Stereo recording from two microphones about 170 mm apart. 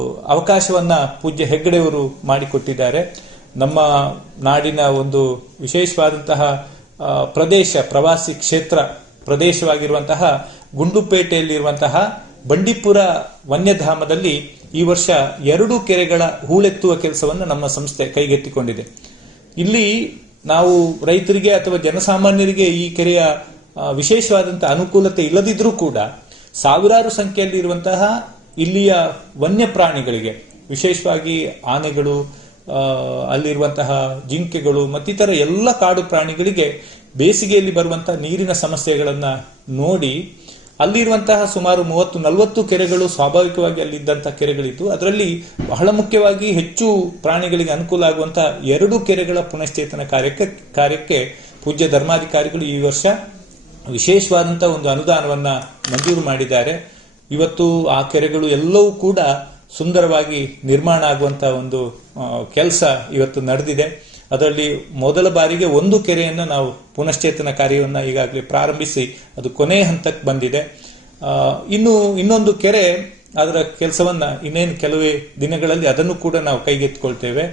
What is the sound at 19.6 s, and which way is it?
Speech, 30° right (ahead or behind).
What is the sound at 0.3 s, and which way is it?
A man's voice, 30° right (ahead or behind).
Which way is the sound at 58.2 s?
35° right (ahead or behind).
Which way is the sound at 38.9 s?
35° right (ahead or behind).